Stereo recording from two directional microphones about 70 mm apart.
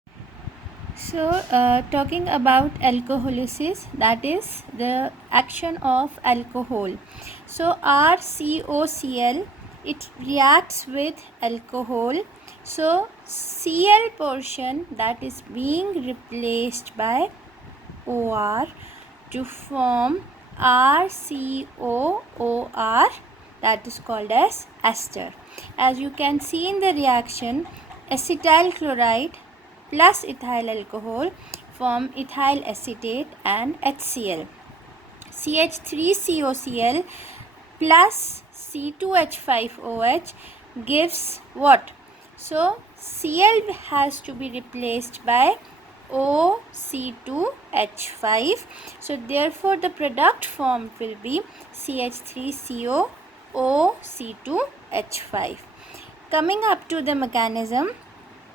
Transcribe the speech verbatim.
So, uh, talking about alcoholysis, that is the action of alcohol. So, R C O C l, it reacts with alcohol. So, Cl portion, that is being replaced by O R to form R C O O R, that is called as ester. As you can see in the reaction, acetyl chloride plus ethyl alcohol form ethyl acetate and H C l. C H three C O C l plus C two H five O H gives what? So, Cl has to be replaced by O C two H five. So, therefore, the product formed will be C H three C O O C two H five. Coming up to the mechanism,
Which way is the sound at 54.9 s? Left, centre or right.
Right.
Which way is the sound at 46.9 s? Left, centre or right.
Right.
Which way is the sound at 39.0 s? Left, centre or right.
Right.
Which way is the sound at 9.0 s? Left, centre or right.
Right.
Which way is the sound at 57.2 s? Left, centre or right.
Right.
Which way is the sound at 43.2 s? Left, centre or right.
Right.